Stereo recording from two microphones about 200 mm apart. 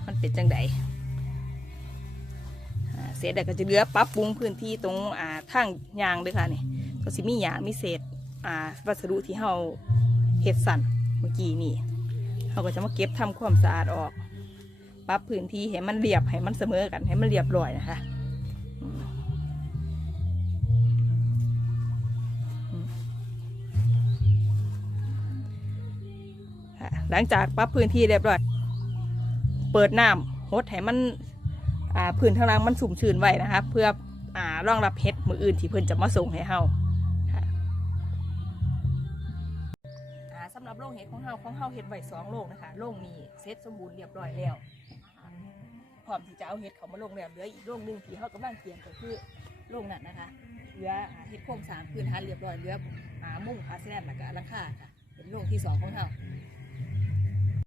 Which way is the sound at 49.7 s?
40° right (ahead or behind).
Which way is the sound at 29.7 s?
5° right (ahead or behind).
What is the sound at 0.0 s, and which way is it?
Speech, centre (ahead or behind).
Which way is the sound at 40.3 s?
Centre (ahead or behind).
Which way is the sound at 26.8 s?
Centre (ahead or behind).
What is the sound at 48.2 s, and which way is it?
Speech, 15° right (ahead or behind).